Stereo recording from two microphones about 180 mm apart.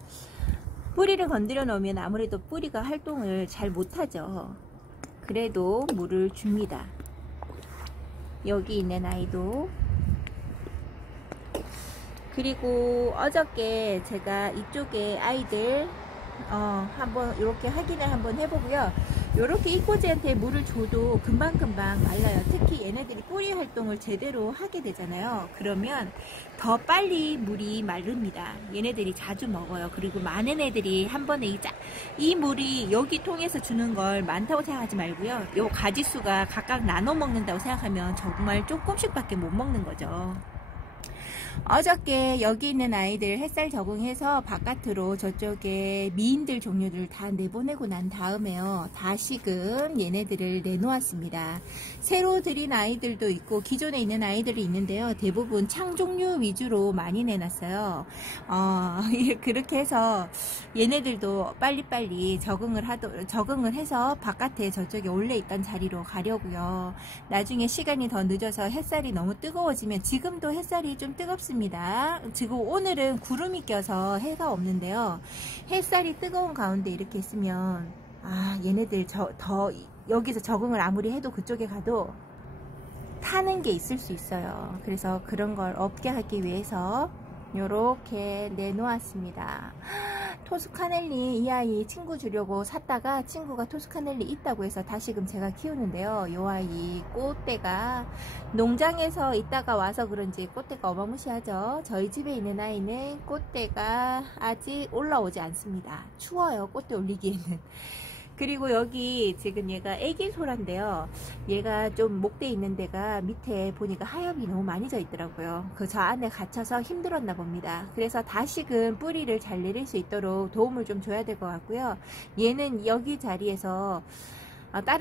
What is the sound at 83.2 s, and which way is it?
Dog, 15° right (ahead or behind).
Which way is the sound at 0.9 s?
5° right (ahead or behind).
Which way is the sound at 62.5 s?
15° right (ahead or behind).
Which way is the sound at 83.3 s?
15° right (ahead or behind).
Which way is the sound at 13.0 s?
10° right (ahead or behind).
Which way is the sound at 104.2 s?
20° right (ahead or behind).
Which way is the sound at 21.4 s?
20° right (ahead or behind).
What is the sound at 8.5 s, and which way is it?
Speech, centre (ahead or behind).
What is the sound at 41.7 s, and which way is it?
A woman's voice, 15° right (ahead or behind).